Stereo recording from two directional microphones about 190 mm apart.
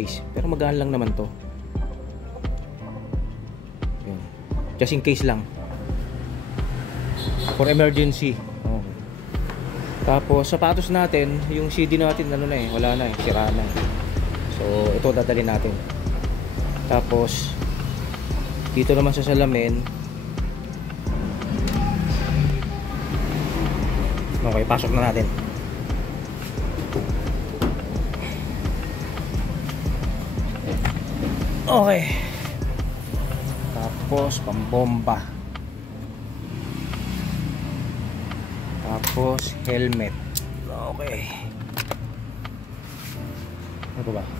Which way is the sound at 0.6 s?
35° left (ahead or behind).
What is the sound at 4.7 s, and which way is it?
Speech, 35° left (ahead or behind).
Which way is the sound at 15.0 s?
30° left (ahead or behind).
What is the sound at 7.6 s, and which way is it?
Speech, 30° left (ahead or behind).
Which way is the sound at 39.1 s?
10° left (ahead or behind).